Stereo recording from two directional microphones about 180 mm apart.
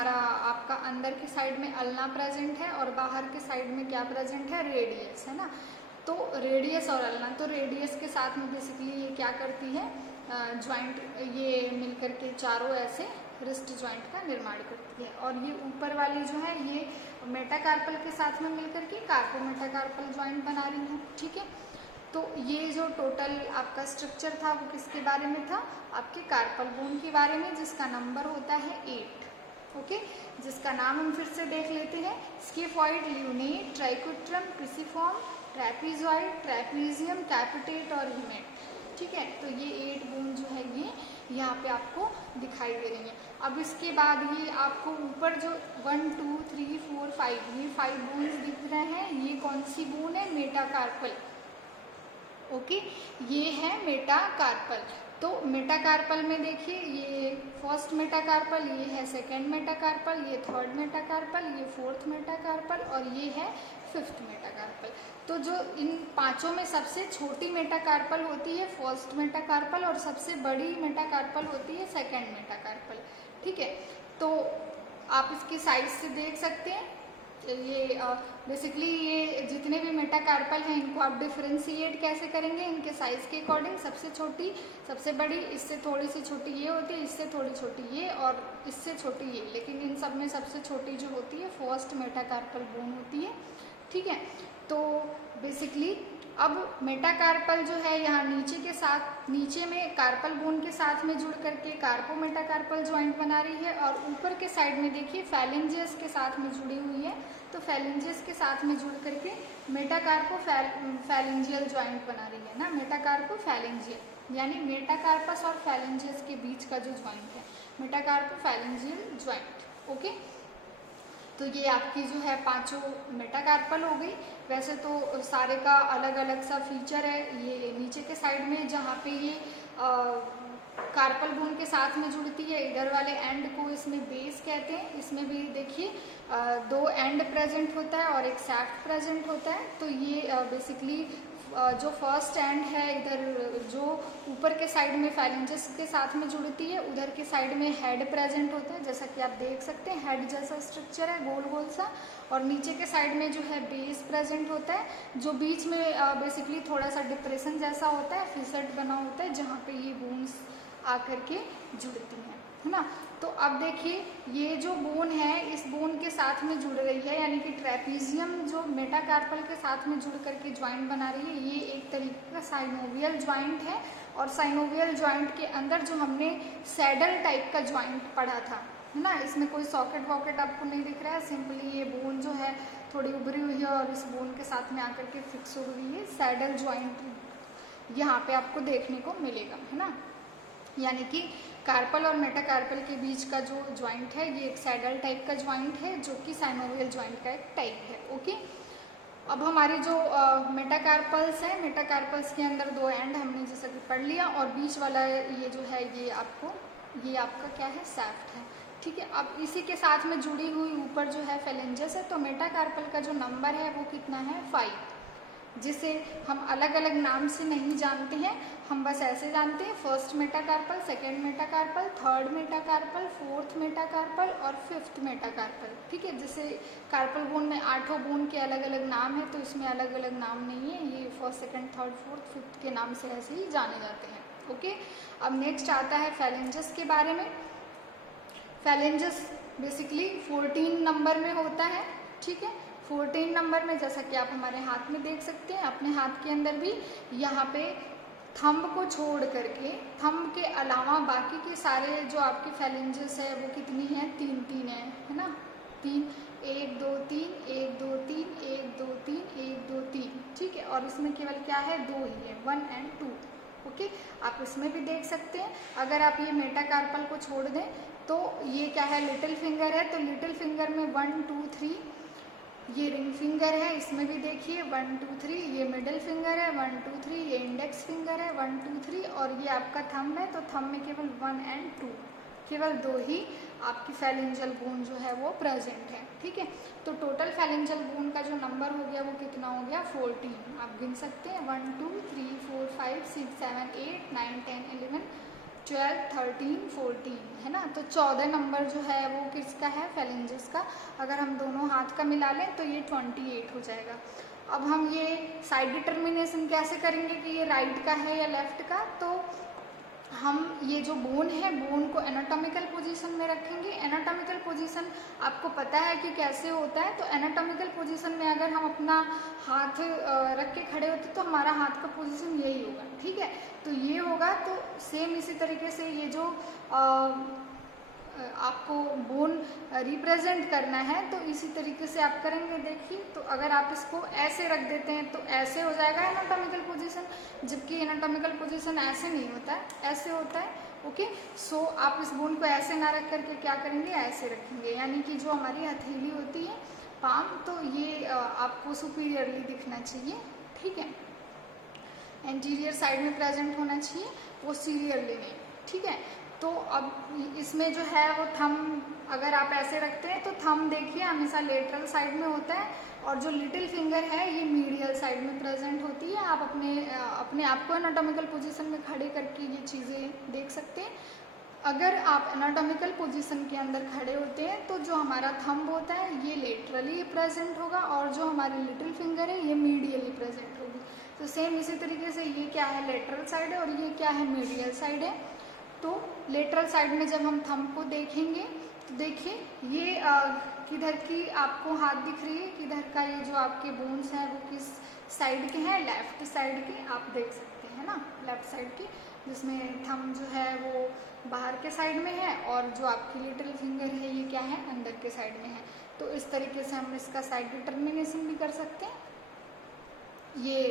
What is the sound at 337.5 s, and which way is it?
A woman's voice, 20° right (ahead or behind).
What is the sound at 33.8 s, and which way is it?
A woman's voice, 20° right (ahead or behind).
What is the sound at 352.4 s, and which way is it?
A woman's voice, 25° right (ahead or behind).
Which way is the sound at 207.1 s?
25° right (ahead or behind).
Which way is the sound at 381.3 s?
20° right (ahead or behind).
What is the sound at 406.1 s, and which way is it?
A woman's voice, 20° right (ahead or behind).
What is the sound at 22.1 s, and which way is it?
A woman's voice, 25° right (ahead or behind).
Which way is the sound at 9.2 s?
25° right (ahead or behind).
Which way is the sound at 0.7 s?
25° right (ahead or behind).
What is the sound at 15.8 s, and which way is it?
A woman's voice, 15° right (ahead or behind).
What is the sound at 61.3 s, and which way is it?
A woman's voice, 25° right (ahead or behind).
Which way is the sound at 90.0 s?
25° right (ahead or behind).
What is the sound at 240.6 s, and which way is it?
A woman's voice, 25° right (ahead or behind).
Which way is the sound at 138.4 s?
25° right (ahead or behind).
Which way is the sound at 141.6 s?
25° right (ahead or behind).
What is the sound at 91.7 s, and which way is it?
A woman's voice, 25° right (ahead or behind).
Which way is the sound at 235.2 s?
25° right (ahead or behind).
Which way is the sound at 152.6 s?
25° right (ahead or behind).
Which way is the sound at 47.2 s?
25° right (ahead or behind).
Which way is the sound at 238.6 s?
25° right (ahead or behind).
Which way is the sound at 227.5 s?
25° right (ahead or behind).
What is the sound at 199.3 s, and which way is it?
A woman's voice, 25° right (ahead or behind).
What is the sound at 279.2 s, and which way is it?
A woman's voice, 15° right (ahead or behind).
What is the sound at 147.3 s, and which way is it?
A woman's voice, 25° right (ahead or behind).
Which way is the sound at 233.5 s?
25° right (ahead or behind).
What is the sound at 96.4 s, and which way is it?
A woman's voice, 25° right (ahead or behind).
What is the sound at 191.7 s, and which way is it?
A woman's voice, 25° right (ahead or behind).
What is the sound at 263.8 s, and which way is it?
A woman's voice, 15° right (ahead or behind).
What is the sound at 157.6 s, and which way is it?
A woman's voice, 15° right (ahead or behind).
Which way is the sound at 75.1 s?
25° right (ahead or behind).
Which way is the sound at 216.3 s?
25° right (ahead or behind).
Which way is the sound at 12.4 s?
25° right (ahead or behind).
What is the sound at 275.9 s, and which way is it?
A woman's voice, 20° right (ahead or behind).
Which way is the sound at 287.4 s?
25° right (ahead or behind).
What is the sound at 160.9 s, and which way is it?
A woman's voice, 20° right (ahead or behind).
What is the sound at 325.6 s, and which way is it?
A woman's voice, 20° right (ahead or behind).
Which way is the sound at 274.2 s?
20° right (ahead or behind).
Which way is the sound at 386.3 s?
25° right (ahead or behind).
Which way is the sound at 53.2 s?
25° right (ahead or behind).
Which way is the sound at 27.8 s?
20° right (ahead or behind).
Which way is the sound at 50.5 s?
25° right (ahead or behind).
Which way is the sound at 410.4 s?
20° right (ahead or behind).